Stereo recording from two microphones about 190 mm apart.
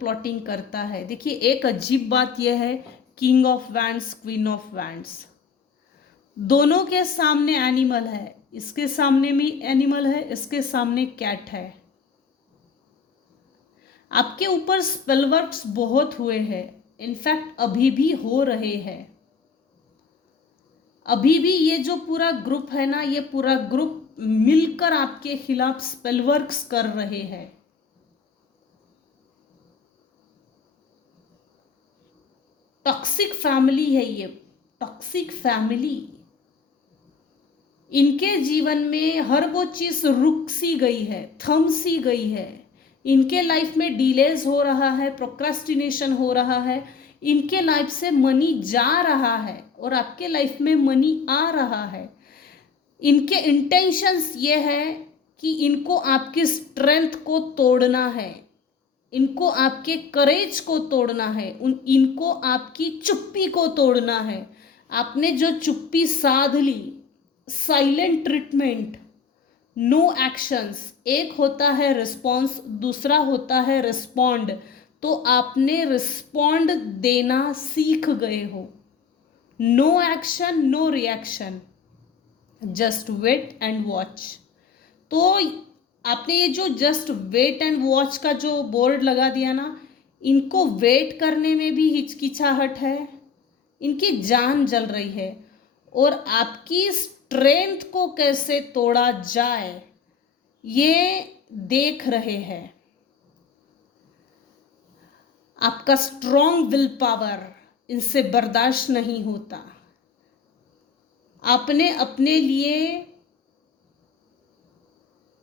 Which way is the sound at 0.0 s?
50° left (ahead or behind).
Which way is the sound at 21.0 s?
50° left (ahead or behind).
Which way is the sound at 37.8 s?
50° left (ahead or behind).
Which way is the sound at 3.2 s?
50° left (ahead or behind).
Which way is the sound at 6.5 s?
50° left (ahead or behind).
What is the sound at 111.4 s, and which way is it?
A woman's voice, 50° left (ahead or behind).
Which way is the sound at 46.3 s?
50° left (ahead or behind).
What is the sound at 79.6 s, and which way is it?
A woman's voice, 50° left (ahead or behind).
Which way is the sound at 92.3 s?
50° left (ahead or behind).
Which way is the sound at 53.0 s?
50° left (ahead or behind).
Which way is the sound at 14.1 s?
50° left (ahead or behind).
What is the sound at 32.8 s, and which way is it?
A woman's voice, 50° left (ahead or behind).